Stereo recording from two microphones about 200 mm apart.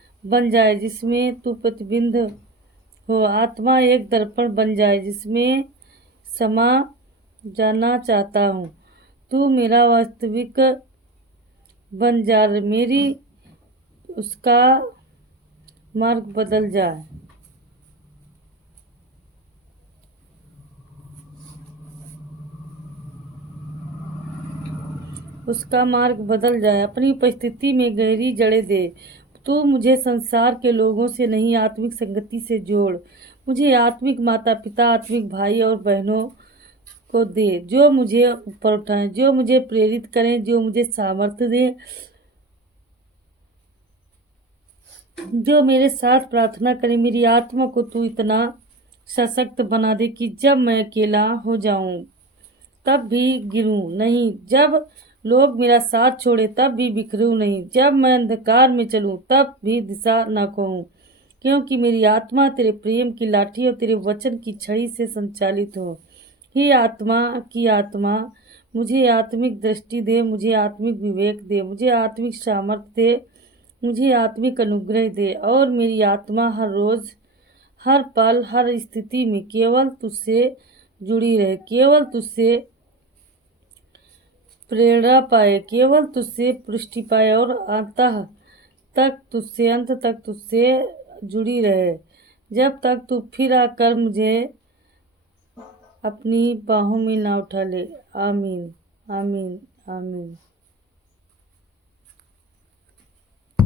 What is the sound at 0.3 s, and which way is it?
Speech, 55° right (ahead or behind).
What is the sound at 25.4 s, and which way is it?
Speech, 60° right (ahead or behind).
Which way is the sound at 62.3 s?
55° right (ahead or behind).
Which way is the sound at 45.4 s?
55° right (ahead or behind).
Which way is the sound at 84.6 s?
55° right (ahead or behind).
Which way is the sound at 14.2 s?
55° right (ahead or behind).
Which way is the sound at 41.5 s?
55° right (ahead or behind).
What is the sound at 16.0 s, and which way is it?
Speech, 55° right (ahead or behind).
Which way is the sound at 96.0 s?
55° right (ahead or behind).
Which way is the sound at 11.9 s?
55° right (ahead or behind).